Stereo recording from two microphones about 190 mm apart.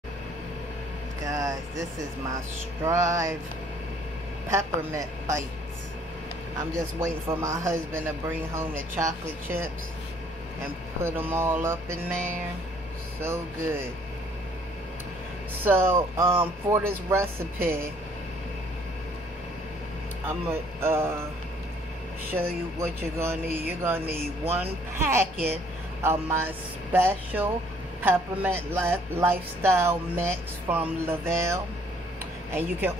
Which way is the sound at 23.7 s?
10° right (ahead or behind).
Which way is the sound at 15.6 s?
10° right (ahead or behind).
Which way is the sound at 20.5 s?
15° right (ahead or behind).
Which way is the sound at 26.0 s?
15° right (ahead or behind).